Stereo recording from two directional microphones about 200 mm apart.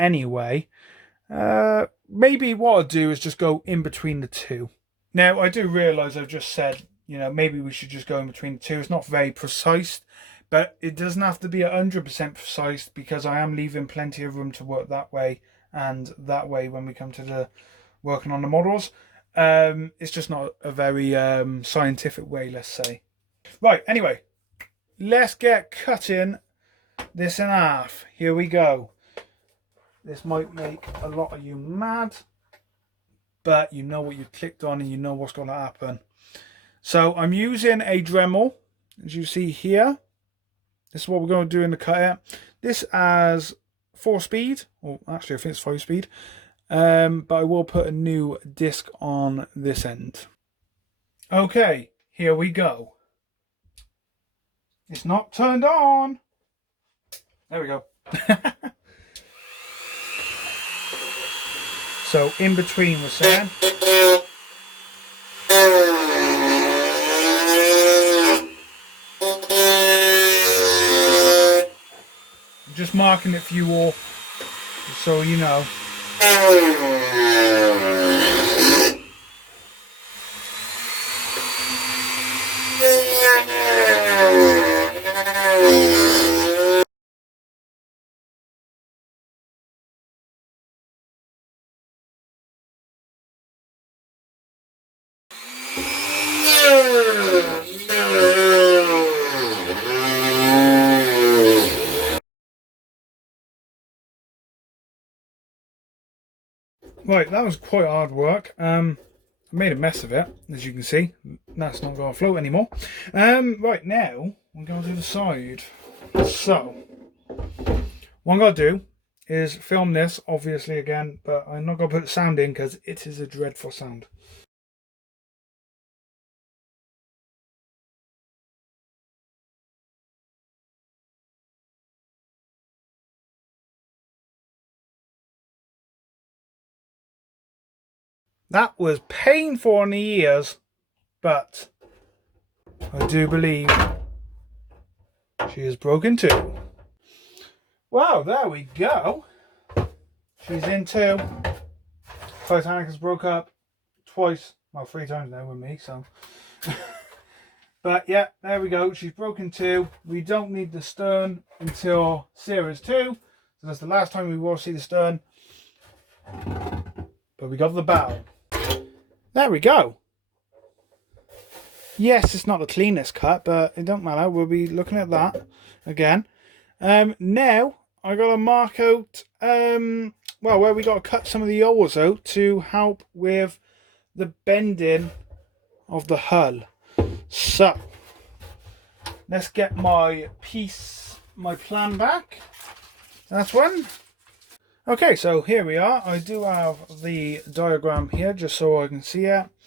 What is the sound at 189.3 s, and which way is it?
Speech, 35° right (ahead or behind).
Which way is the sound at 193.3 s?
45° right (ahead or behind).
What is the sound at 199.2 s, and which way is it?
Speech, 50° right (ahead or behind).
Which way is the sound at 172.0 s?
25° right (ahead or behind).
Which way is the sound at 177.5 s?
40° right (ahead or behind).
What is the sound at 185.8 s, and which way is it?
Speech, 35° right (ahead or behind).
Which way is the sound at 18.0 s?
50° right (ahead or behind).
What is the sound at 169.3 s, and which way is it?
Speech, 25° right (ahead or behind).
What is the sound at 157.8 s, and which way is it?
Speech, 30° right (ahead or behind).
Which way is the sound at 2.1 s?
15° right (ahead or behind).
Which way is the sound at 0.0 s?
5° right (ahead or behind).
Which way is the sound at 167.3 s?
30° right (ahead or behind).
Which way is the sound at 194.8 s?
20° right (ahead or behind).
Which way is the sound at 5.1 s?
45° right (ahead or behind).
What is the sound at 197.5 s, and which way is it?
Speech, 25° right (ahead or behind).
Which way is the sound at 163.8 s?
35° right (ahead or behind).